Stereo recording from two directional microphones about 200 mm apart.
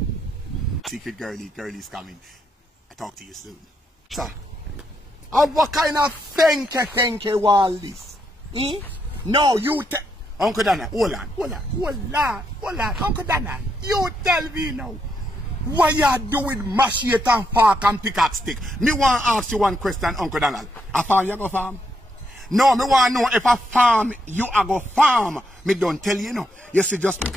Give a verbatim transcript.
Secret girlie, girlie's coming. I talk to you soon. Sir, and what kind of thanky thanky wall this? Eh? No, you tell Uncle Dana, hold on, hold on, hold on, hold on, Uncle Dana, you tell me now. What you do with machete and fork and pickaxe stick? Me want to ask you one question, Uncle Donald. A farm you go farm? No, me want to know if a farm you a go farm. Me don't tell you, no. You see, just because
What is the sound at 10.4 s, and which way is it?
Speech, centre (ahead or behind).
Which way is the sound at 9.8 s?
10° right (ahead or behind).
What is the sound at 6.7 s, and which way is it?
Speech, 15° right (ahead or behind).